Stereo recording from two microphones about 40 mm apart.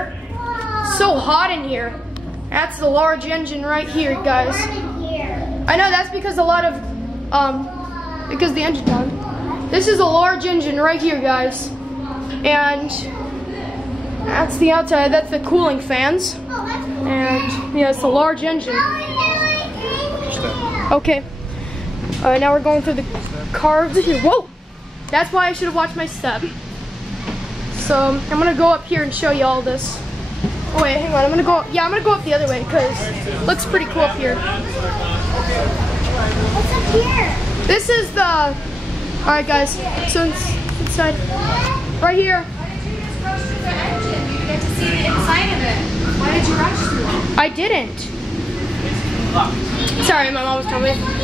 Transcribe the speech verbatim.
So hot in here. That's the large engine right here, guys. I know that's because a lot of, um, because the engine's on. This is a large engine right here, guys. And that's the outside, that's the cooling fans. And yeah, it's a large engine. Okay. Uh, now we're going through the cars here. Whoa! That's why I should have watched my step. So I'm gonna go up here and show you all this. Oh wait, hang on. I'm gonna go. Yeah, I'm gonna go up the other way because it looks pretty cool up here. What's up here? This is the. All right, guys. So inside, right here. Why did you just rush through the engine? You get to see the inside of it. Why did you rush through it? I didn't. Sorry, my mom was telling me.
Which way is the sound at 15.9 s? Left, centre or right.
Centre.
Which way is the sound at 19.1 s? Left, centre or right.
Right.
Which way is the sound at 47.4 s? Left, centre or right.
Centre.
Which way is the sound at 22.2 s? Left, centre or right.
Centre.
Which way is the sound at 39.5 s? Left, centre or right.
Left.